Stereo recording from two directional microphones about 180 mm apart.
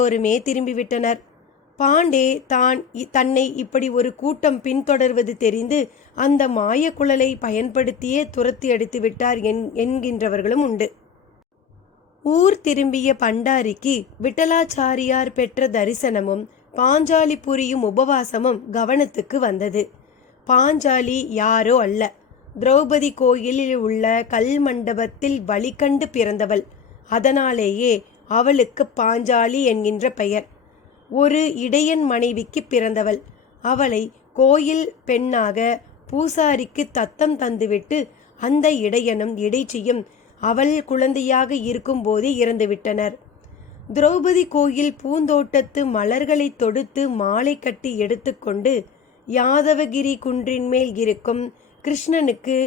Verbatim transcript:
ஒருமே திரும்பிவிட்டனர். பாண்டே தான் தன்னை இப்படி ஒரு கூட்டம் பின்தொடர்வது தெரிந்து அந்த மாய குழலை பயன்படுத்தியே துரத்தி அடித்து விட்டார் என்கின்றவர்களும் உண்டு. ஊர் திரும்பிய பண்டாரிக்கு விட்டலாச்சாரியார் பெற்ற தரிசனமும் பாஞ்சாலி புரியும் உபவாசமும் கவனத்துக்கு வந்தது. பாஞ்சாலி யாரோ அல்ல, திரௌபதி கோயிலில் உள்ள கல் மண்டபத்தில் வழிகண்டு பிறந்தவள். அதனாலேயே அவளுக்கு பாஞ்சாலி என்கின்ற பெயர். ஒரு இடையன் மனைவிக்கு பிறந்தவள். அவளை கோயில் பெண்ணாக பூசாரிக்கு தத்தம் தந்துவிட்டு அந்த இடையனும் இடைச்சியும் அவள் குழந்தையாக இருக்கும்போது இறந்துவிட்டனர். திரௌபதி கோயில் பூந்தோட்டத்து மலர்களை தொடுத்து மாலை கட்டி எடுத்துக்கொண்டு யாதவகிரி குன்றின் மேல் இருக்கும் கிருஷ்ணனுக்கு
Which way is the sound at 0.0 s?
45° left (ahead or behind).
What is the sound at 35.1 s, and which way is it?
A woman's voice, 45° left (ahead or behind).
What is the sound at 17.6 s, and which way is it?
A woman's voice, 40° left (ahead or behind).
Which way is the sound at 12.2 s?
40° left (ahead or behind).